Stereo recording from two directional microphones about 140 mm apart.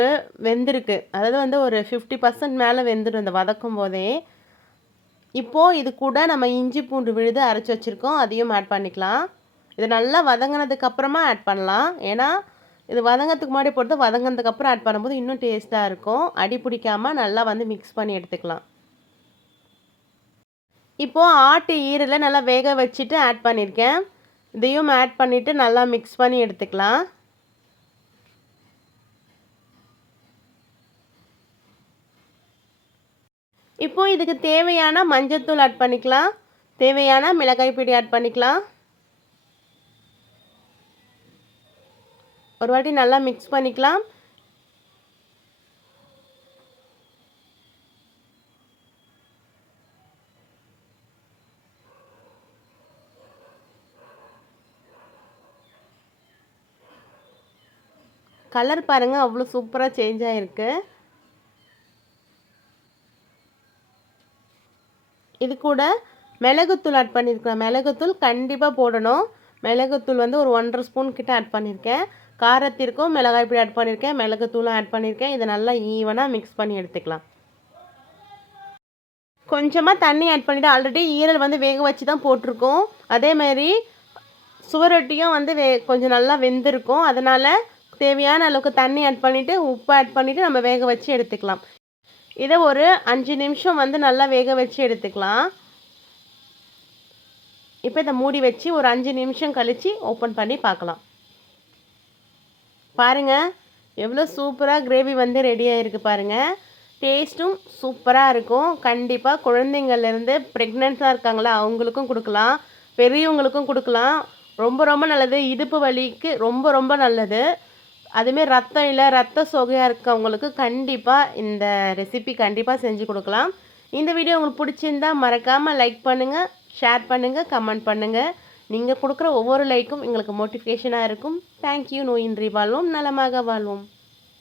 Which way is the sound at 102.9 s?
20° left (ahead or behind).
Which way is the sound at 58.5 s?
20° left (ahead or behind).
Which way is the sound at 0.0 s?
15° left (ahead or behind).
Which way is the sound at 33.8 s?
15° left (ahead or behind).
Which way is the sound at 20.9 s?
20° left (ahead or behind).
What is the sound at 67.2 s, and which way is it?
A woman's voice, 20° left (ahead or behind).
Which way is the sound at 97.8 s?
15° left (ahead or behind).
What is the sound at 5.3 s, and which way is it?
Speech, 20° left (ahead or behind).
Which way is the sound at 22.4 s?
15° left (ahead or behind).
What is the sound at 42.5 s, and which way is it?
A woman's voice, 20° left (ahead or behind).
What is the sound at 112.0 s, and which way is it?
A woman's voice, 15° left (ahead or behind).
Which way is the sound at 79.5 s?
15° left (ahead or behind).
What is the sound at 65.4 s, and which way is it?
A woman's voice, 25° left (ahead or behind).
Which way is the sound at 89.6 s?
20° left (ahead or behind).